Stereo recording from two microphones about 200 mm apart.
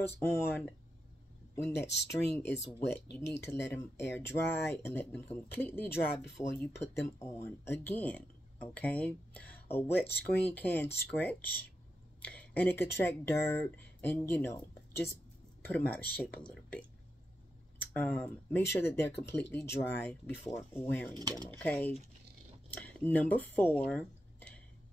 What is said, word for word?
on when that string is wet. You need to let them air dry and let them completely dry before you put them on again, okay? A wet screen can scratch and it could attract dirt and, you know, just put them out of shape a little bit. Um, make sure that they're completely dry before wearing them, okay? Number four,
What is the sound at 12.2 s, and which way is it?
Tick-tock, 5° left (ahead or behind).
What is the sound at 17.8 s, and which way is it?
Speech, 10° left (ahead or behind).